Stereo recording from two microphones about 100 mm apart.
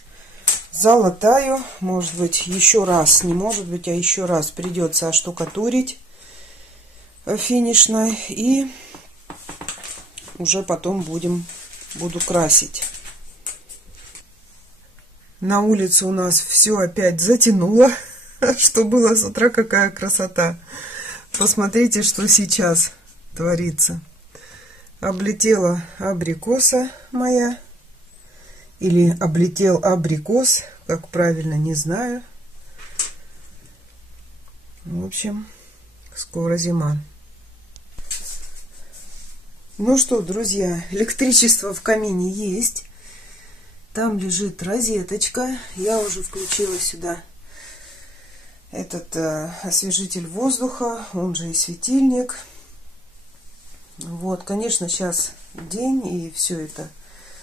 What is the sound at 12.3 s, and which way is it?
Speech, 10° right (ahead or behind).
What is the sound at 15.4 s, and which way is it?
Speech, 15° right (ahead or behind).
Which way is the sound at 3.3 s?
10° right (ahead or behind).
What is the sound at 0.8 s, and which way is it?
Speech, 15° right (ahead or behind).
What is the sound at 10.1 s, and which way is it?
Speech, 10° right (ahead or behind).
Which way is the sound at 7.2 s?
10° right (ahead or behind).